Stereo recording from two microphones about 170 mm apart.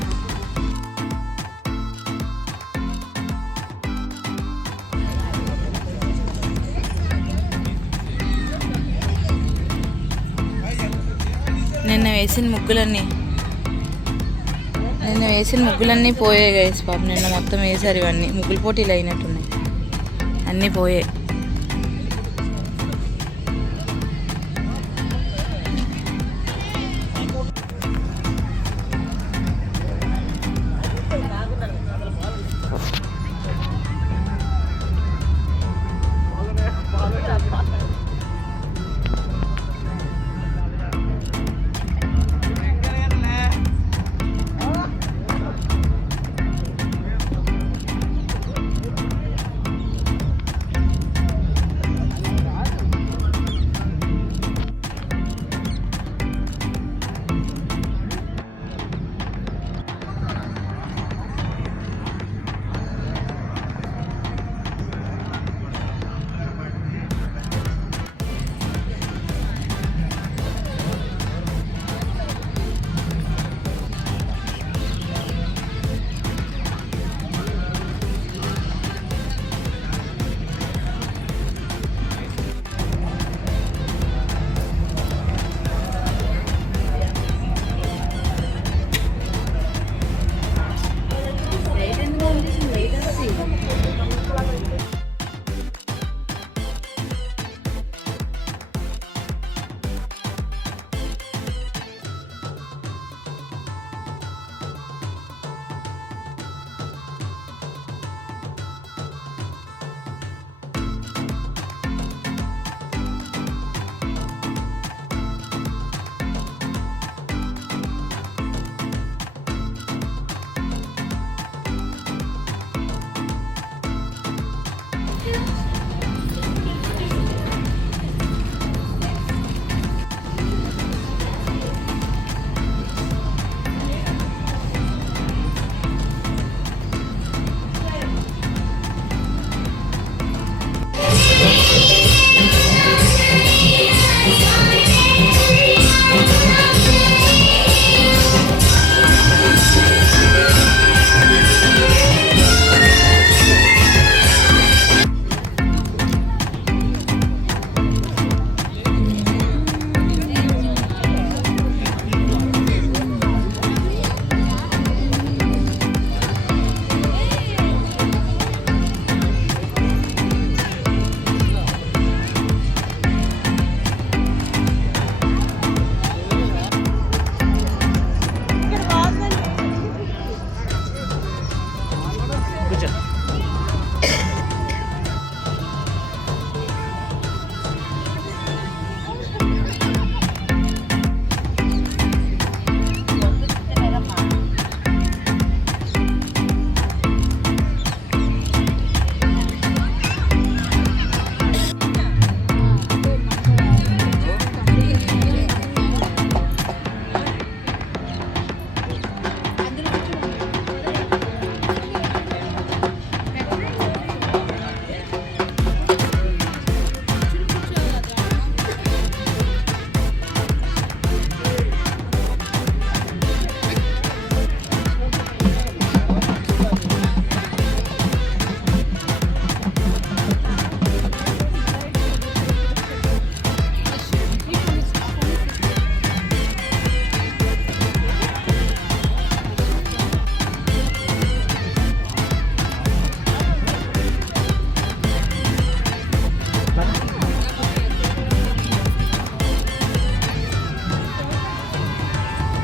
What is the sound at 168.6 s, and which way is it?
Music, centre (ahead or behind).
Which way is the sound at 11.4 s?
5° right (ahead or behind).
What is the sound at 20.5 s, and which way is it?
Speech, 10° right (ahead or behind).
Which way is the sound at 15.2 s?
20° right (ahead or behind).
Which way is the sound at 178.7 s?
5° right (ahead or behind).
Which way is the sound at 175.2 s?
Centre (ahead or behind).